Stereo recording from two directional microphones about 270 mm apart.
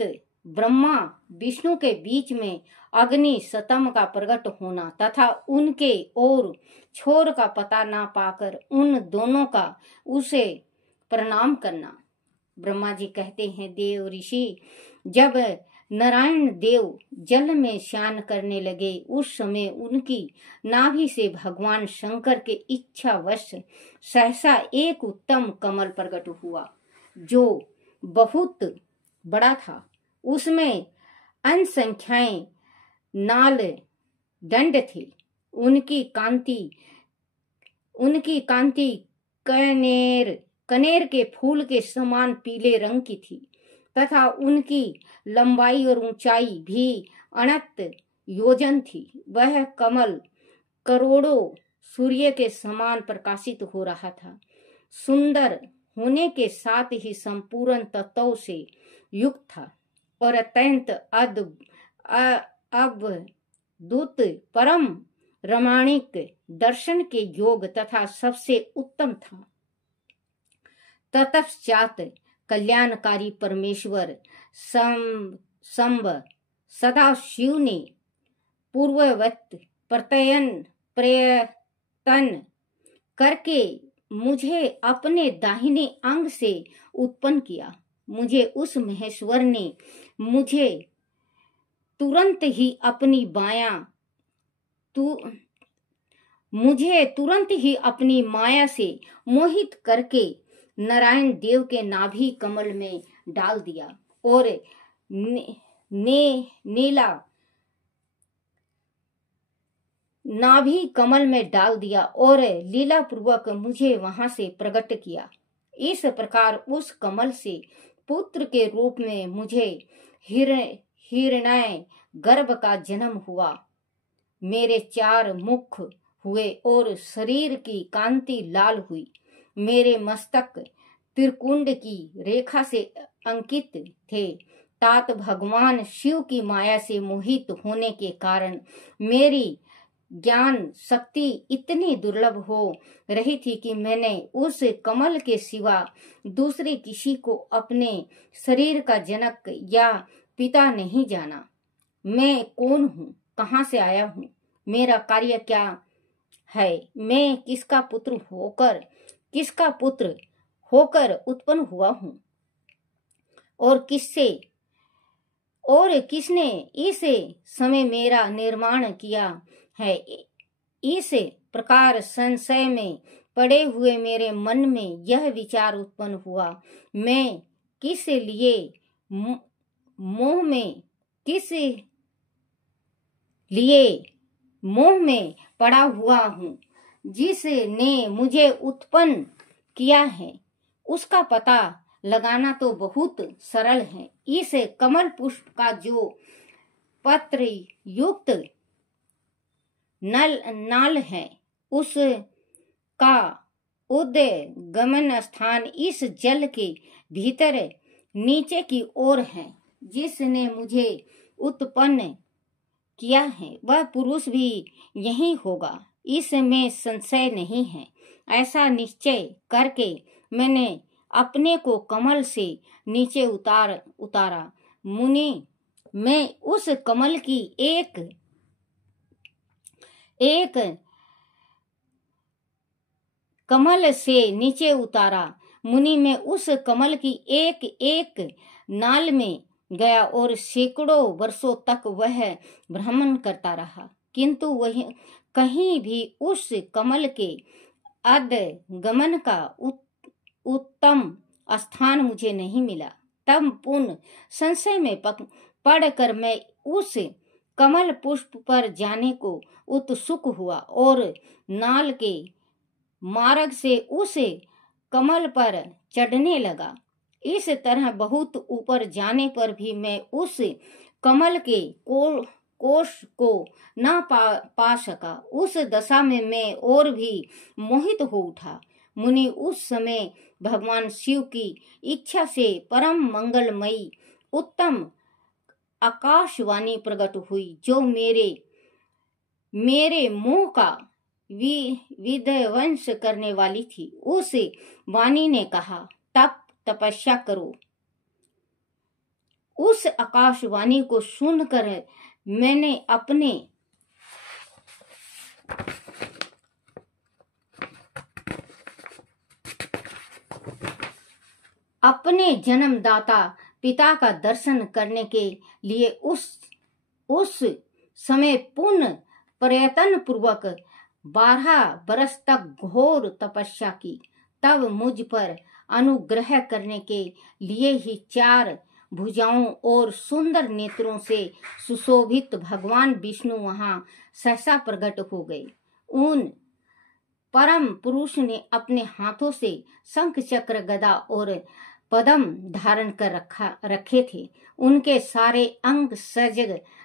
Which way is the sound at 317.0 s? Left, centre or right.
Left.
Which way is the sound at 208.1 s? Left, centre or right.
Left.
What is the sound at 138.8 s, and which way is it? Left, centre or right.
A woman's voice, left.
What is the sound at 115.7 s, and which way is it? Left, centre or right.
Speech, left.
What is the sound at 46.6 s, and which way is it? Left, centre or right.
A woman's voice, left.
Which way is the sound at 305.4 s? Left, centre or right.
Left.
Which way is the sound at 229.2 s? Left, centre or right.
Left.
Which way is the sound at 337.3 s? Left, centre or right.
Left.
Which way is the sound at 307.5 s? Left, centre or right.
Left.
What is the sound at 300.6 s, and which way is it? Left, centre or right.
A woman's voice, left.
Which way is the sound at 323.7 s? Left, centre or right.
Left.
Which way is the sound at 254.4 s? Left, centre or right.
Left.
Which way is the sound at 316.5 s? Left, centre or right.
Left.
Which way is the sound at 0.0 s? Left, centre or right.
Left.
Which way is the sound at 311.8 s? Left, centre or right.
Left.